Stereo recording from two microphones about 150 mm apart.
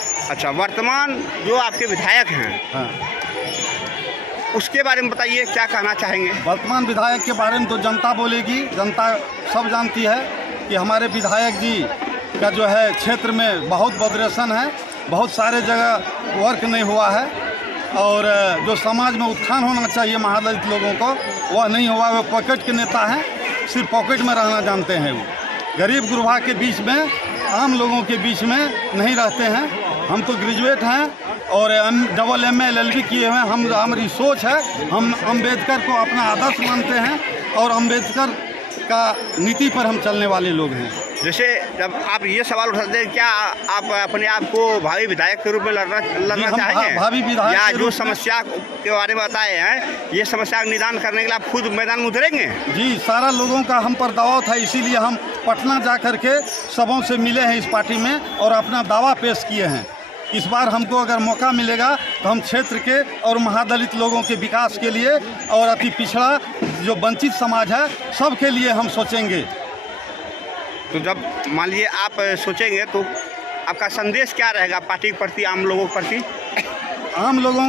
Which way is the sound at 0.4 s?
Centre (ahead or behind).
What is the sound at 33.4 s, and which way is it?
A man's voice, 10° right (ahead or behind).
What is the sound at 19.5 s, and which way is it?
A man's voice, centre (ahead or behind).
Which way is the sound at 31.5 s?
5° right (ahead or behind).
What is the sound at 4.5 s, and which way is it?
Speech, 10° right (ahead or behind).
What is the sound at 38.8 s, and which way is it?
A man's voice, 5° right (ahead or behind).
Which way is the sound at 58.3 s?
5° right (ahead or behind).